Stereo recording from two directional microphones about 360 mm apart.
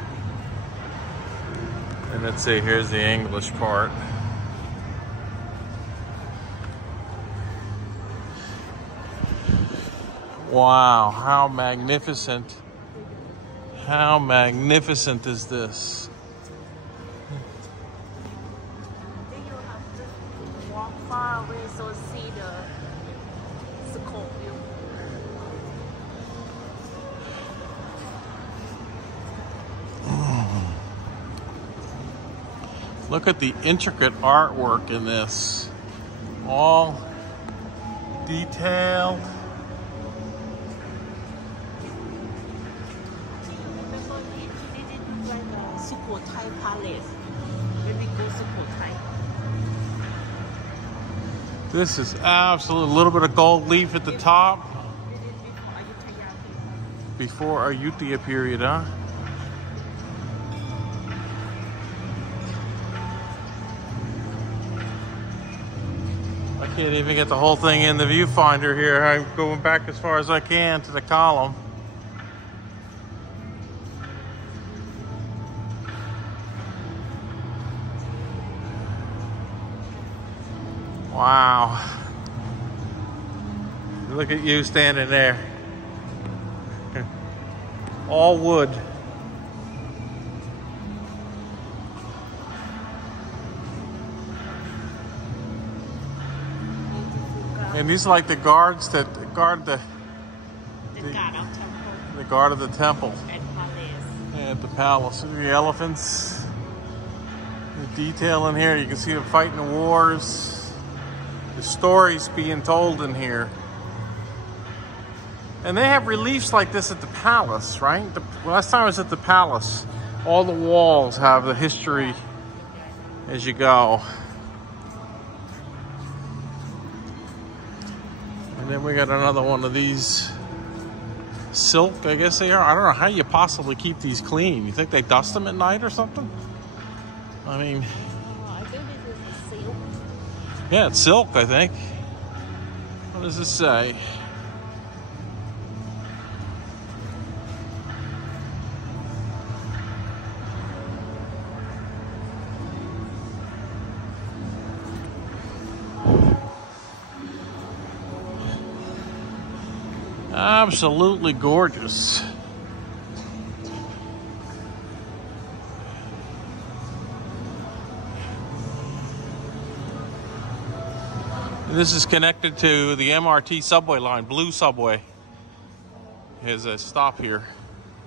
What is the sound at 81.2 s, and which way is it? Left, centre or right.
Speech, centre.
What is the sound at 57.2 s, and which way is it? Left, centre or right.
Speech, centre.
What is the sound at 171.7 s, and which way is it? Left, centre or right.
Speech, centre.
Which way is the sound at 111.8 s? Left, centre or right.
Centre.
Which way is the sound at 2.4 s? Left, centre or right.
Centre.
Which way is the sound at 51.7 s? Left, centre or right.
Centre.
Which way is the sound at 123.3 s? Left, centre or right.
Centre.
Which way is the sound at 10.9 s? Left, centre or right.
Centre.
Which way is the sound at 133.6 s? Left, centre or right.
Centre.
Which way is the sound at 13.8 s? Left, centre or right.
Centre.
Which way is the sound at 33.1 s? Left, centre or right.
Centre.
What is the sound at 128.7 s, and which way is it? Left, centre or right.
A man's voice, centre.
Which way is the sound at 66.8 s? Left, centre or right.
Centre.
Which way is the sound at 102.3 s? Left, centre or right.
Centre.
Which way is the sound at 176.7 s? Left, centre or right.
Centre.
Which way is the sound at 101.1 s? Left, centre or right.
Centre.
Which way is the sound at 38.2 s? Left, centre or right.
Centre.